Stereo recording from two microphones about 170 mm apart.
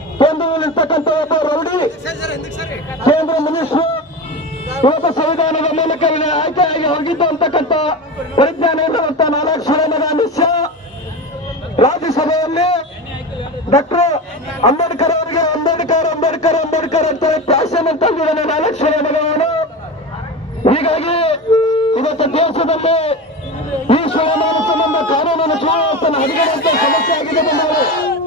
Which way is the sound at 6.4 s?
30° left (ahead or behind).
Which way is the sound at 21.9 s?
35° left (ahead or behind).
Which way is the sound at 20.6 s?
35° left (ahead or behind).